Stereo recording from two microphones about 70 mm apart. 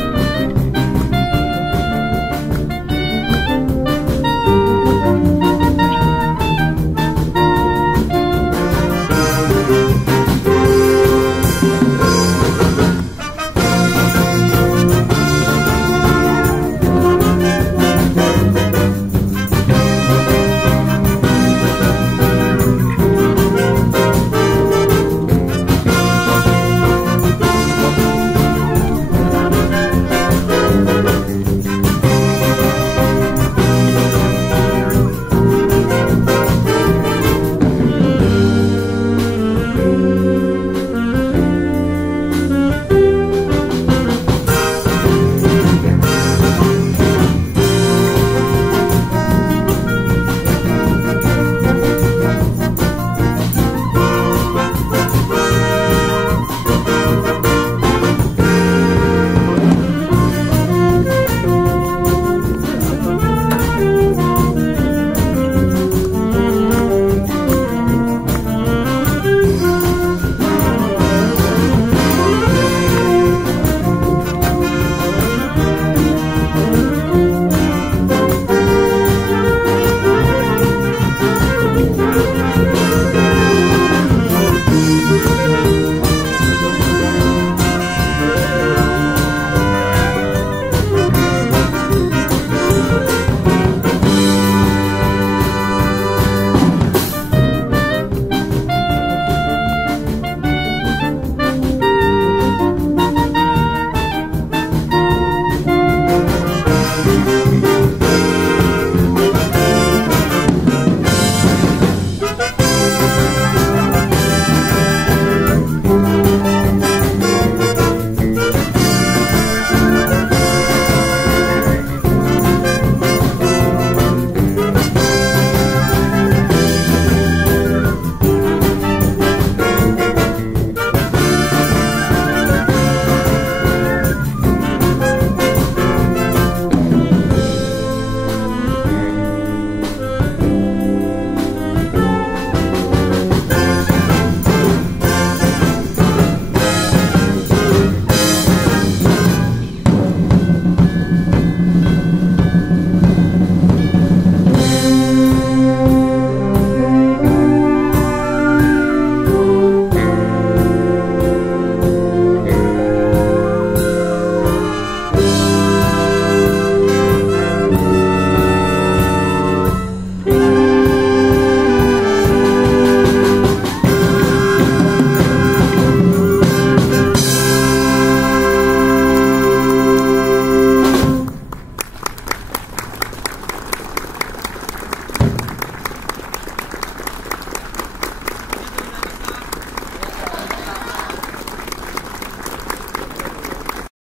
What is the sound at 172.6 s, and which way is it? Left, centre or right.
Music, centre.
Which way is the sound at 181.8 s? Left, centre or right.
Left.